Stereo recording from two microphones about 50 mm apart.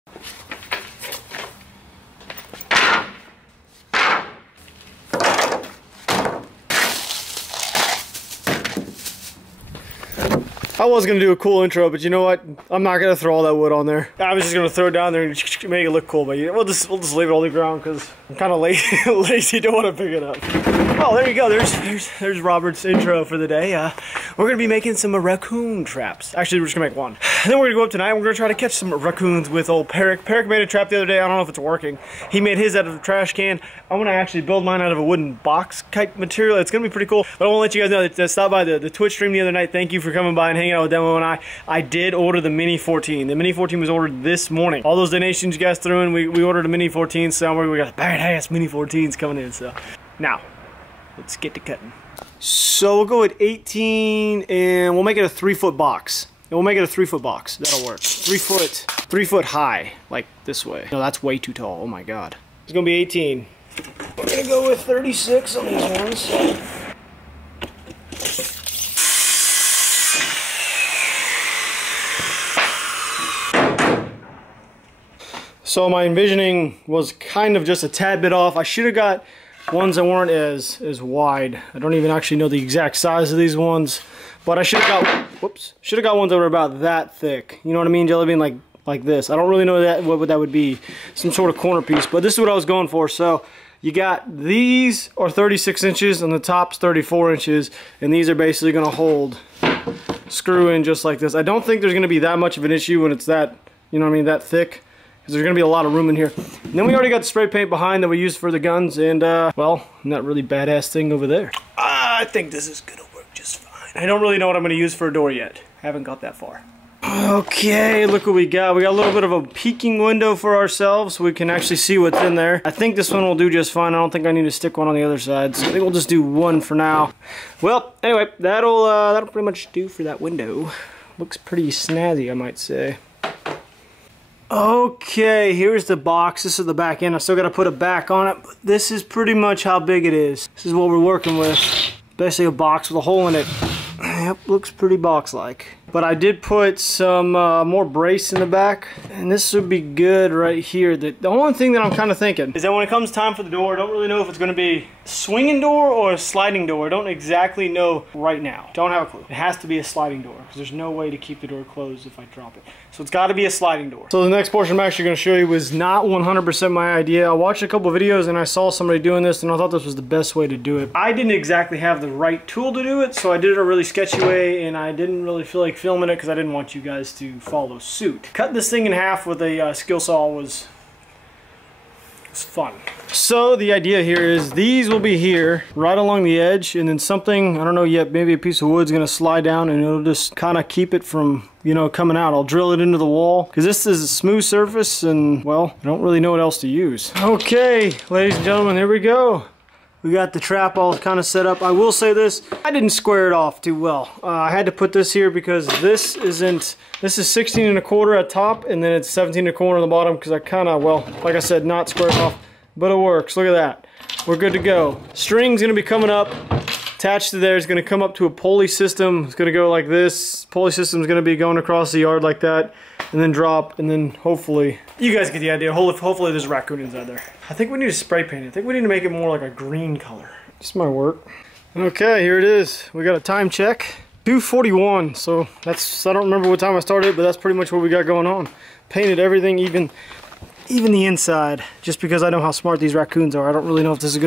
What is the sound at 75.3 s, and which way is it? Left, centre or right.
Speech, centre.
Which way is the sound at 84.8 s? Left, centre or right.
Centre.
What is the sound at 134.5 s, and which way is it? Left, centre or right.
Speech, centre.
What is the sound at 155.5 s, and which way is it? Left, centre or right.
Speech, centre.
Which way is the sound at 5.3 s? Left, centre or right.
Centre.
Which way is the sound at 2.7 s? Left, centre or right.
Centre.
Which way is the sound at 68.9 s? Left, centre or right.
Centre.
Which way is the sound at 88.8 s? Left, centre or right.
Centre.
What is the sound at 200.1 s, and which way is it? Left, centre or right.
Speech, centre.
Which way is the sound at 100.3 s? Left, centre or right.
Centre.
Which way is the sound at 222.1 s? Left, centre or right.
Centre.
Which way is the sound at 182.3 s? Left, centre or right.
Centre.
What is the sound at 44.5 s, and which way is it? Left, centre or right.
Speech, centre.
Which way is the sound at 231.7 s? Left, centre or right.
Centre.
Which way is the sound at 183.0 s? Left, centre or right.
Centre.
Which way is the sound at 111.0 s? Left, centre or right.
Centre.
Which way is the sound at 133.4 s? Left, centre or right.
Centre.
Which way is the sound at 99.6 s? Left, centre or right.
Centre.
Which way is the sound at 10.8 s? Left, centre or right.
Centre.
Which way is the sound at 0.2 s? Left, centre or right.
Left.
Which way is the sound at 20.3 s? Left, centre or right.
Centre.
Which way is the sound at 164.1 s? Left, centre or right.
Centre.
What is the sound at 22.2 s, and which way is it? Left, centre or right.
Speech, centre.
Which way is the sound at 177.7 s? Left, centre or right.
Centre.